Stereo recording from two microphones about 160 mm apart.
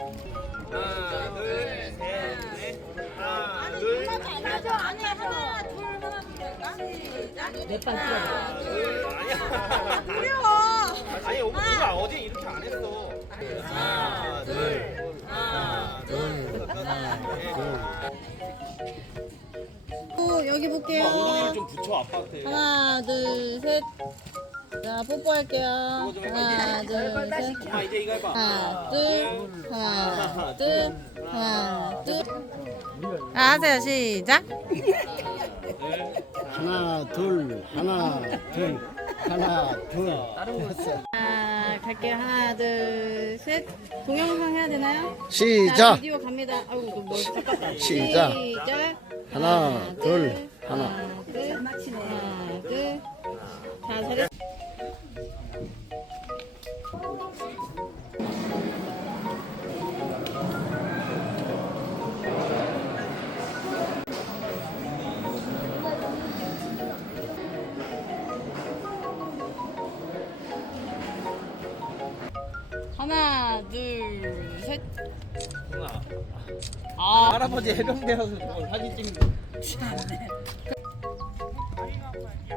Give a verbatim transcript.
하나, 둘, 셋, 넷. 하나, 둘, 셋. 아니, 하나, 둘, 하나, 둘 할까? 시작. 넷반 하나, 둘. 아니야. 무려. 아니, 오빠 어제 이렇게 안 했어. 하나, 둘. 하나, 둘. 오, 여기 볼게요. 엉덩이를 좀 붙여, 아빠한테. 하나, 둘, 셋. 자, 뽀뽀할게요. 하나, 둘, 셋. 아, 이제 이거 해봐. 하나, 둘, 하나, 둘, 하나, 둘. 아, 하세요. 시작. 하나, 둘, 하나, 둘, 하나, 둘. 아, 갈게요. 하나, 둘, 셋. 동영상 해야 되나요? 시작. 자, 비디오 갑니다. 아이고, 너무 멀리 깎았다. 시작. 시작. 하나, 둘, 하나, 둘, 하나, 둘. 자, 잘했어. 하나, 둘, 셋. 하나. 아, 할아버지 해병대라서 저걸 사진 찍는 거.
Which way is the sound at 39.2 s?
90° left.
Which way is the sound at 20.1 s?
60° right (ahead or behind).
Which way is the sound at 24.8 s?
30° right (ahead or behind).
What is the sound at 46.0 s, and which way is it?
Music, 40° right (ahead or behind).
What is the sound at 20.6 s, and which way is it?
Speech, 50° right (ahead or behind).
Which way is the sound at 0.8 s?
15° left (ahead or behind).